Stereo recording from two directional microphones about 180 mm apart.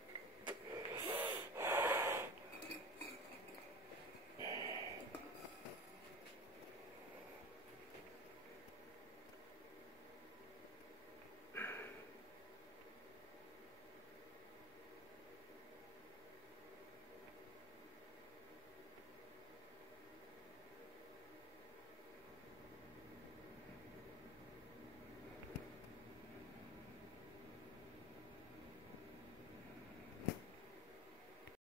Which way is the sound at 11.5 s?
10° left (ahead or behind).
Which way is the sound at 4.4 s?
20° right (ahead or behind).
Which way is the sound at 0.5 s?
15° right (ahead or behind).